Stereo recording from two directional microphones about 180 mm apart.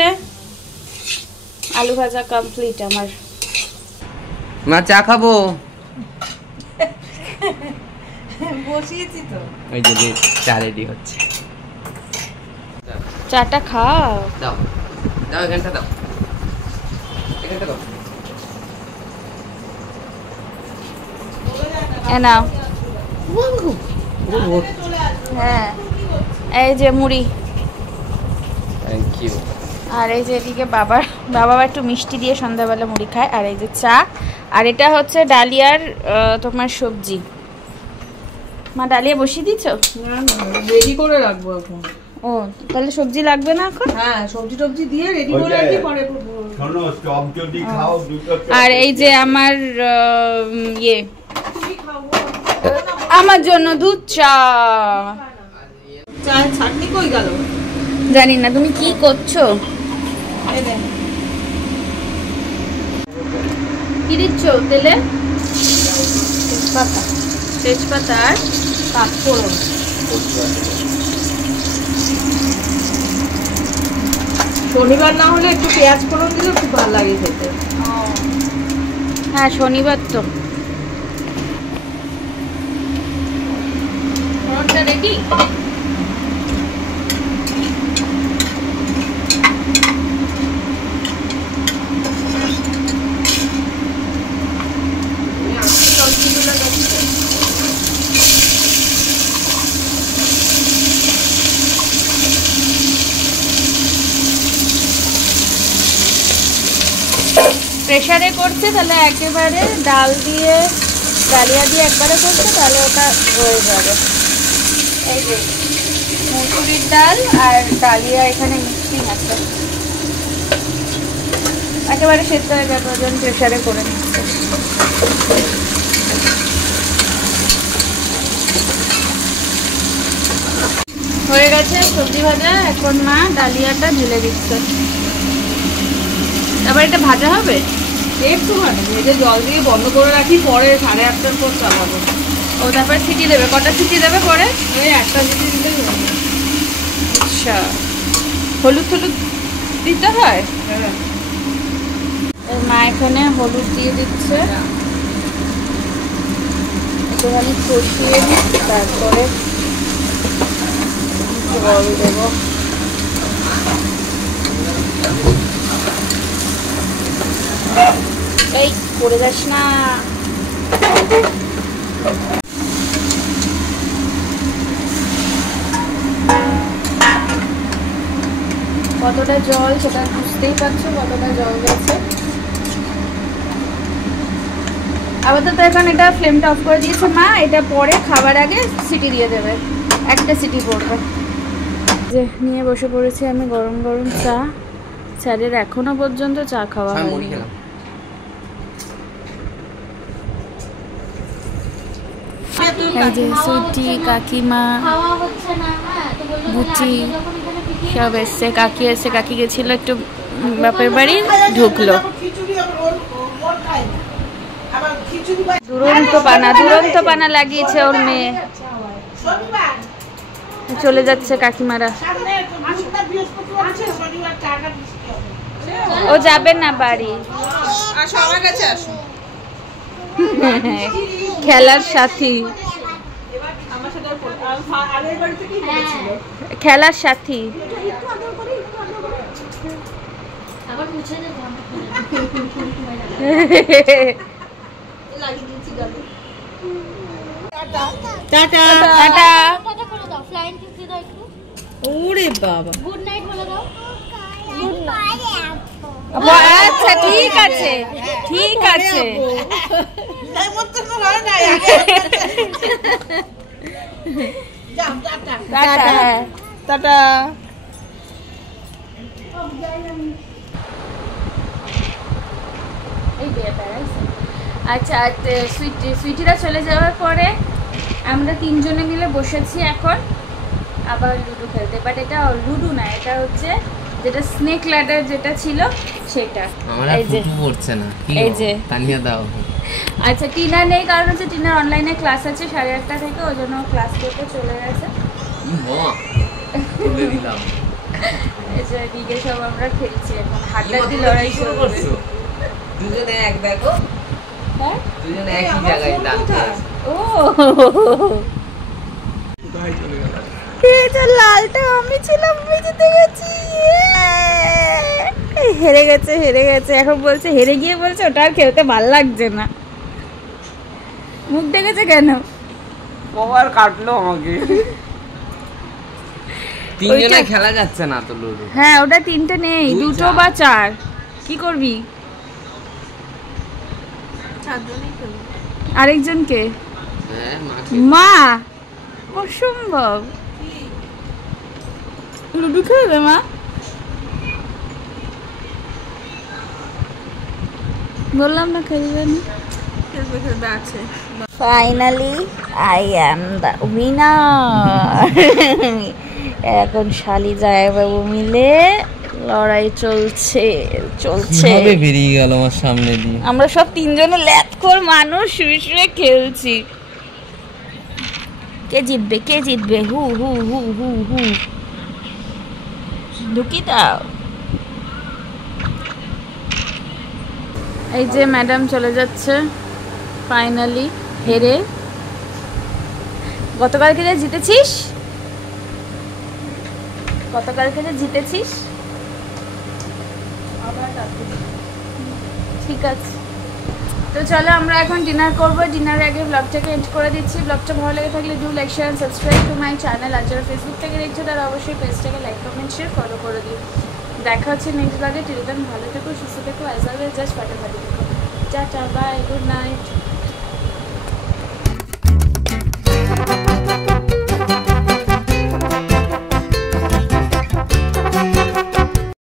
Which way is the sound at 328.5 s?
15° left (ahead or behind).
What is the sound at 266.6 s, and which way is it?
Speech, 35° right (ahead or behind).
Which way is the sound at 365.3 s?
5° left (ahead or behind).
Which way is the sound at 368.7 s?
15° right (ahead or behind).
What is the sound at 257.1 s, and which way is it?
Speech, 5° right (ahead or behind).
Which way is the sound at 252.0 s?
45° left (ahead or behind).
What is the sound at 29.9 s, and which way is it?
A woman's voice, centre (ahead or behind).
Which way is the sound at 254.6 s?
40° right (ahead or behind).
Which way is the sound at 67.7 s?
Centre (ahead or behind).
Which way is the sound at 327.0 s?
60° right (ahead or behind).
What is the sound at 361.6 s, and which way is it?
Speech, 45° right (ahead or behind).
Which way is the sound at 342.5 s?
45° left (ahead or behind).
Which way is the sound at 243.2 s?
5° right (ahead or behind).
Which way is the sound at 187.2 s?
15° left (ahead or behind).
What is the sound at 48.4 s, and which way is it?
Speech, centre (ahead or behind).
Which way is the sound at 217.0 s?
5° right (ahead or behind).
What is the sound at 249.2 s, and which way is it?
Speech, 5° right (ahead or behind).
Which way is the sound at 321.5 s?
15° left (ahead or behind).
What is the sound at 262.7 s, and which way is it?
Speech, 55° left (ahead or behind).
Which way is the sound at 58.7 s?
20° right (ahead or behind).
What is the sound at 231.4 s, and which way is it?
A woman's voice, 20° right (ahead or behind).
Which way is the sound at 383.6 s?
5° right (ahead or behind).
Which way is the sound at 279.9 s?
5° right (ahead or behind).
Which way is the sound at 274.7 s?
5° right (ahead or behind).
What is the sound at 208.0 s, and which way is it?
A woman's voice, 10° right (ahead or behind).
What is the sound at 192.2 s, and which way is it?
Speech, 15° left (ahead or behind).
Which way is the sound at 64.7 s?
10° left (ahead or behind).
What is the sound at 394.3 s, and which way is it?
Speech, 5° right (ahead or behind).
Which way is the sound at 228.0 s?
65° right (ahead or behind).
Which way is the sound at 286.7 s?
55° left (ahead or behind).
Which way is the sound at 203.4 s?
15° left (ahead or behind).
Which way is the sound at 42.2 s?
20° right (ahead or behind).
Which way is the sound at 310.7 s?
15° left (ahead or behind).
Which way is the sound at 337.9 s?
15° left (ahead or behind).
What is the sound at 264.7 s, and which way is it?
A woman's voice, 30° right (ahead or behind).